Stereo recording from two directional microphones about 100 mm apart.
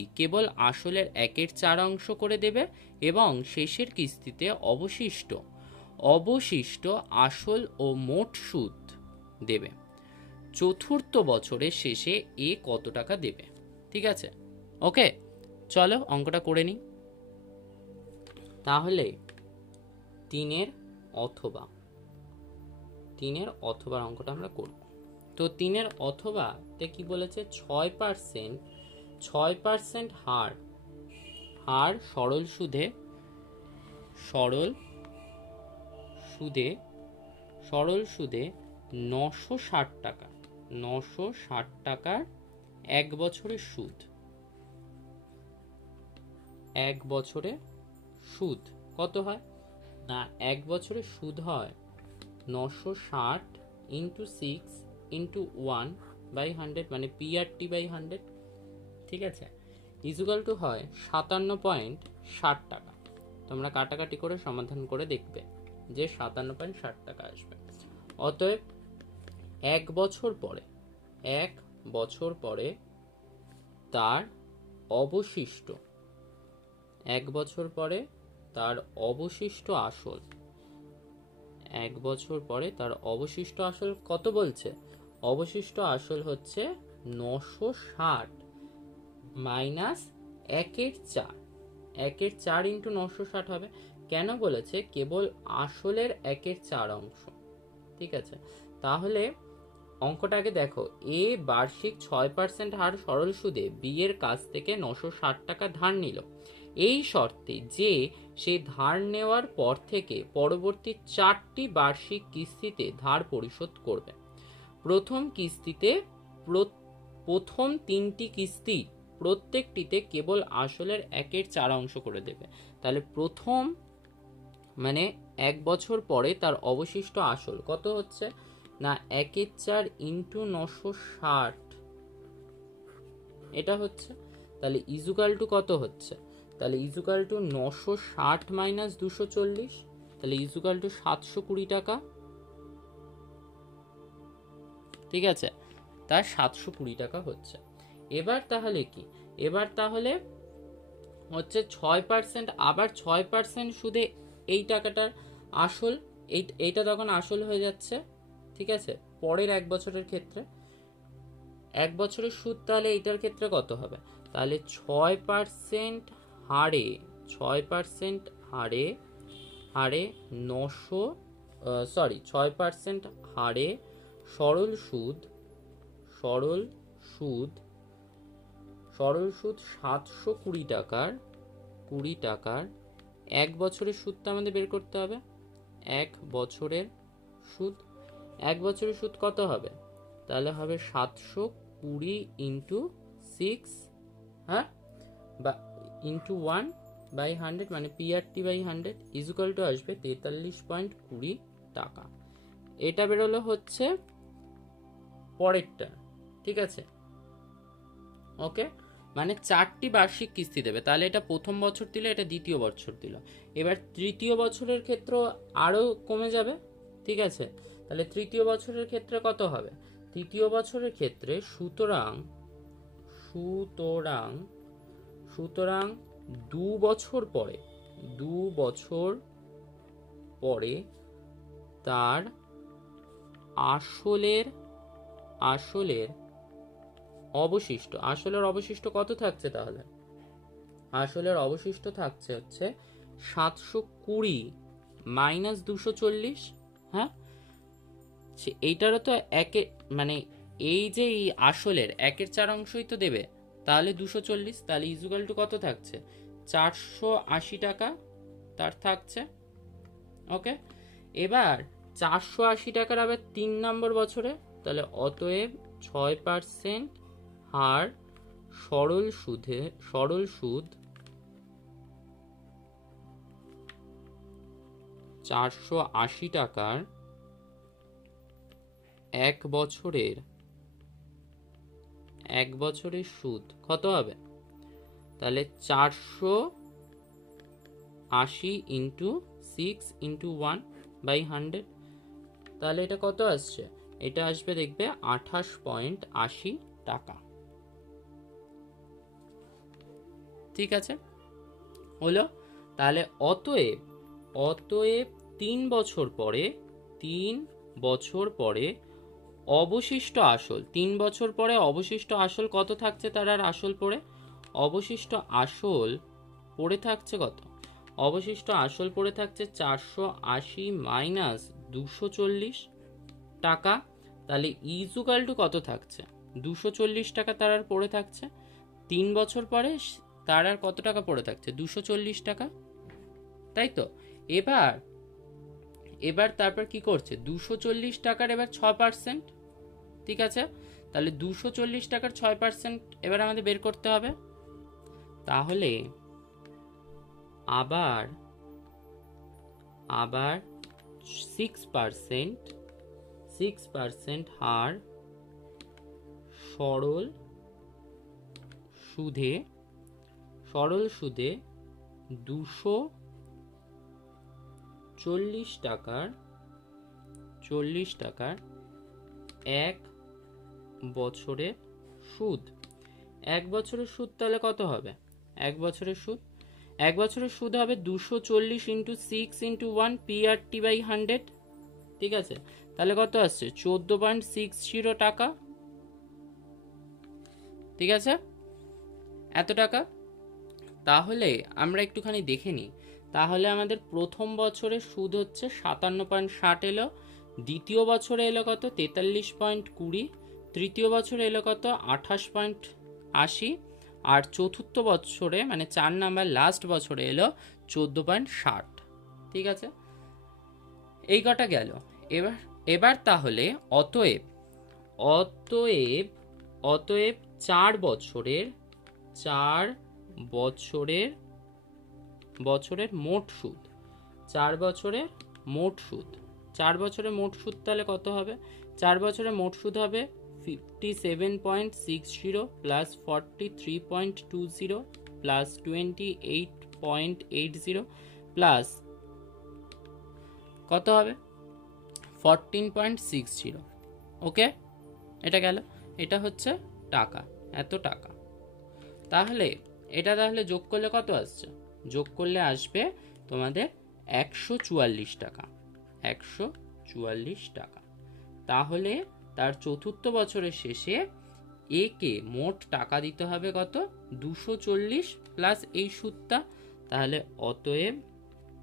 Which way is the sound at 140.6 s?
45° left (ahead or behind).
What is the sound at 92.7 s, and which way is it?
Speech, 40° left (ahead or behind).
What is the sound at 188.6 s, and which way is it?
Speech, 40° left (ahead or behind).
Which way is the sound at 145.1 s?
90° left.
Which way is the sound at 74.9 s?
50° left (ahead or behind).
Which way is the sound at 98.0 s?
50° left (ahead or behind).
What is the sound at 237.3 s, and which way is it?
Speech, 45° left (ahead or behind).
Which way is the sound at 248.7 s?
90° left.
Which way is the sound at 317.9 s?
80° left.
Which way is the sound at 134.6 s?
50° left (ahead or behind).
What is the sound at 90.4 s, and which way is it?
Speech, 70° left (ahead or behind).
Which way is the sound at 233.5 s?
55° left (ahead or behind).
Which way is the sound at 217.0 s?
60° left (ahead or behind).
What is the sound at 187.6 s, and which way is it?
Speech, 40° left (ahead or behind).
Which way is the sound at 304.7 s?
65° left (ahead or behind).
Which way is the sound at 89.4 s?
55° left (ahead or behind).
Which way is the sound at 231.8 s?
50° left (ahead or behind).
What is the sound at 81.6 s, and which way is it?
Speech, 75° left (ahead or behind).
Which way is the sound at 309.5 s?
75° left (ahead or behind).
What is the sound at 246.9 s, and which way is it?
Speech, 70° left (ahead or behind).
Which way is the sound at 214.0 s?
90° left.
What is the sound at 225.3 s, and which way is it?
Speech, 40° left (ahead or behind).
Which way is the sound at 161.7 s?
65° left (ahead or behind).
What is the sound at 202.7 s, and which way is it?
Speech, 60° left (ahead or behind).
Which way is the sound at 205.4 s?
50° left (ahead or behind).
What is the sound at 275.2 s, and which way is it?
Speech, 65° left (ahead or behind).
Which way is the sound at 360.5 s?
85° left.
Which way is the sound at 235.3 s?
55° left (ahead or behind).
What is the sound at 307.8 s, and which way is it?
Speech, 80° left.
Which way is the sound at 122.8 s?
45° left (ahead or behind).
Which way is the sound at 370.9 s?
90° left.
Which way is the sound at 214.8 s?
40° left (ahead or behind).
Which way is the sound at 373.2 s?
80° left.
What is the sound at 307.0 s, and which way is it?
Speech, 70° left (ahead or behind).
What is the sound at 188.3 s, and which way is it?
Music, 55° left (ahead or behind).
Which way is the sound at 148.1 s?
70° left (ahead or behind).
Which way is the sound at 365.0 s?
75° left (ahead or behind).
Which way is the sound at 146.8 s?
55° left (ahead or behind).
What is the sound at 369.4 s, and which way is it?
Speech, 90° left.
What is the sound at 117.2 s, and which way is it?
Speech, 45° left (ahead or behind).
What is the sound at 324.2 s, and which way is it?
Speech, 70° left (ahead or behind).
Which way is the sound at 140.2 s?
55° left (ahead or behind).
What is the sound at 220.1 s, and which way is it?
Speech, 40° left (ahead or behind).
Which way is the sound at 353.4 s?
70° left (ahead or behind).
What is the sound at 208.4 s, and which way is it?
Speech, 45° left (ahead or behind).